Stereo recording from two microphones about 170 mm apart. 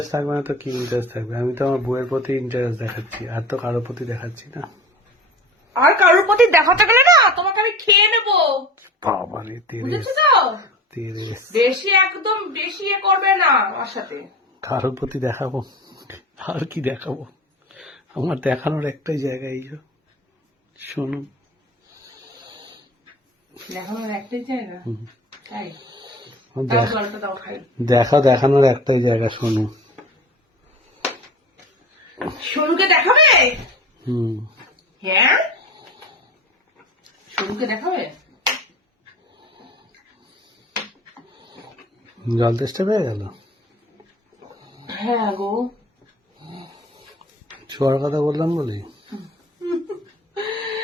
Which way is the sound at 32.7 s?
30° right (ahead or behind).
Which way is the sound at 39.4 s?
30° right (ahead or behind).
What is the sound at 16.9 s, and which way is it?
Speech, 10° right (ahead or behind).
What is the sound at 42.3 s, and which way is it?
Speech, 25° right (ahead or behind).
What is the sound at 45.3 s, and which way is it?
Speech, 30° right (ahead or behind).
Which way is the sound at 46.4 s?
25° right (ahead or behind).